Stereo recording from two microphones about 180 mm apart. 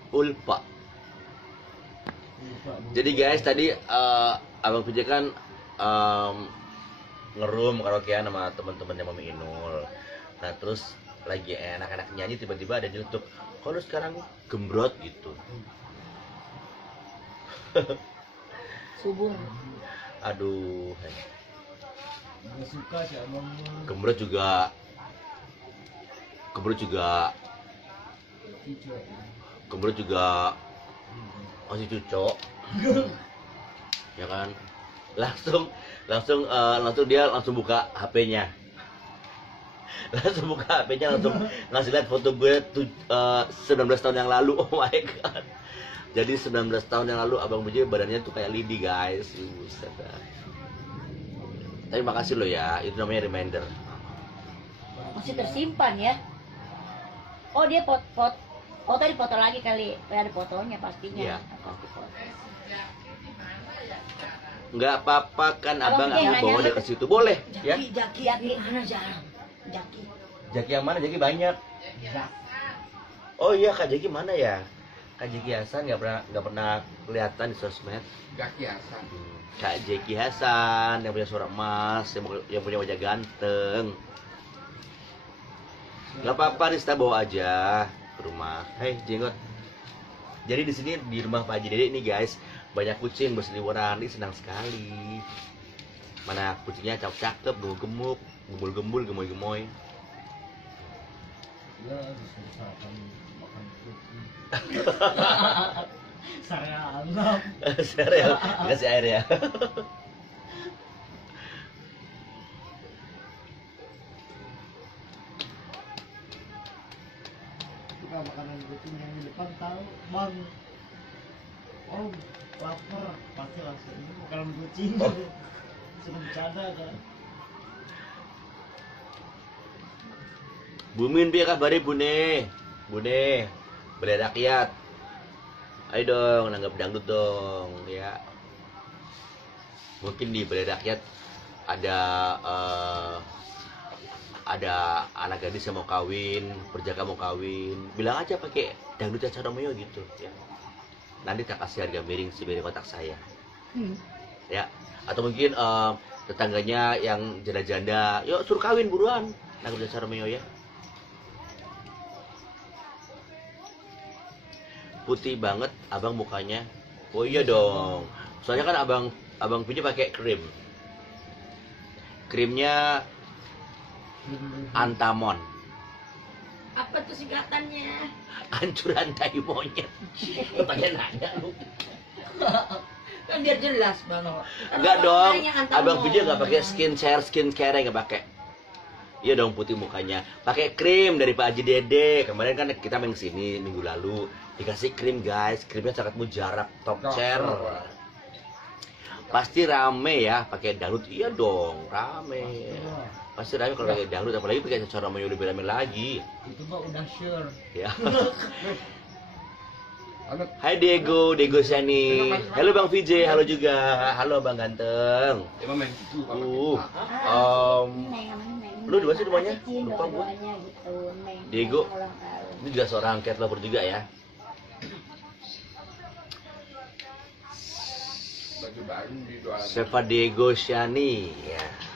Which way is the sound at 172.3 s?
Centre (ahead or behind).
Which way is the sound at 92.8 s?
Centre (ahead or behind).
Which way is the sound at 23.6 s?
5° left (ahead or behind).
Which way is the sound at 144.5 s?
Centre (ahead or behind).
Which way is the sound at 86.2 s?
5° left (ahead or behind).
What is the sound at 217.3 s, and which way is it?
Speech, centre (ahead or behind).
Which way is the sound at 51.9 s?
10° left (ahead or behind).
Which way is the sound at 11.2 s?
5° left (ahead or behind).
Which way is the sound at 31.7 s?
5° left (ahead or behind).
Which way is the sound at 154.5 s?
Centre (ahead or behind).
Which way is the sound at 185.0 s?
5° left (ahead or behind).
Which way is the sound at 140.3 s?
Centre (ahead or behind).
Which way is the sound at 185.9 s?
5° left (ahead or behind).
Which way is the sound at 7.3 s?
5° left (ahead or behind).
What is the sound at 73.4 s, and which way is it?
Speech, centre (ahead or behind).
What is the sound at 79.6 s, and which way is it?
Speech, centre (ahead or behind).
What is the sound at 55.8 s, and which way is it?
A woman's voice, 40° right (ahead or behind).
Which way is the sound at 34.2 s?
5° left (ahead or behind).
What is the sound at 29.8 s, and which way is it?
A man's voice, 5° left (ahead or behind).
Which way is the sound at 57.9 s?
40° right (ahead or behind).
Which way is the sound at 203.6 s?
5° left (ahead or behind).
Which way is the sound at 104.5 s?
5° left (ahead or behind).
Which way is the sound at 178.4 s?
Centre (ahead or behind).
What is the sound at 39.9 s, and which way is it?
A man's voice, 5° left (ahead or behind).